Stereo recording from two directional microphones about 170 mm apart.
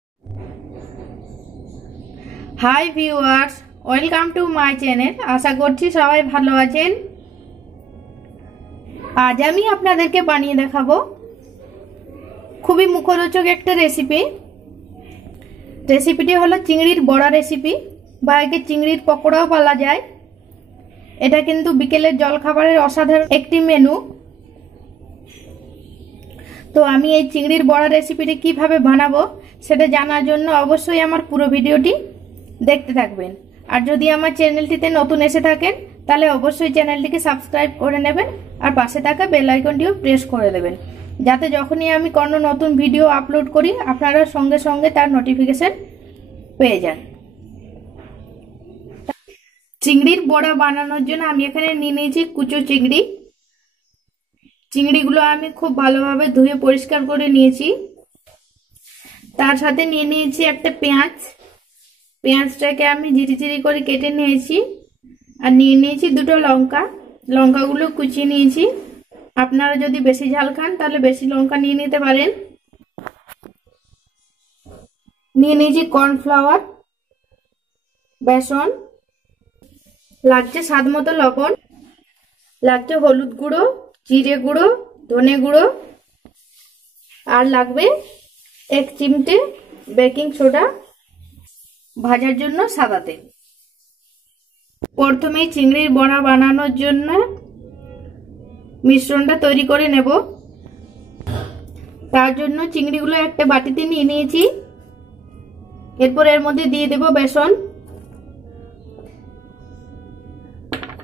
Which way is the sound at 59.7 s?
40° right (ahead or behind).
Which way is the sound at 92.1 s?
Centre (ahead or behind).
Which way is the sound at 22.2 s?
Centre (ahead or behind).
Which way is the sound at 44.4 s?
Centre (ahead or behind).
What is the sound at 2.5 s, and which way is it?
A woman's voice, centre (ahead or behind).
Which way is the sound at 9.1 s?
Centre (ahead or behind).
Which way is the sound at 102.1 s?
Centre (ahead or behind).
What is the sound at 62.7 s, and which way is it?
Speech, 35° right (ahead or behind).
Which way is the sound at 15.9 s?
Centre (ahead or behind).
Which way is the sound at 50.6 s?
Centre (ahead or behind).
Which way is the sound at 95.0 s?
Centre (ahead or behind).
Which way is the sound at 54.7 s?
Centre (ahead or behind).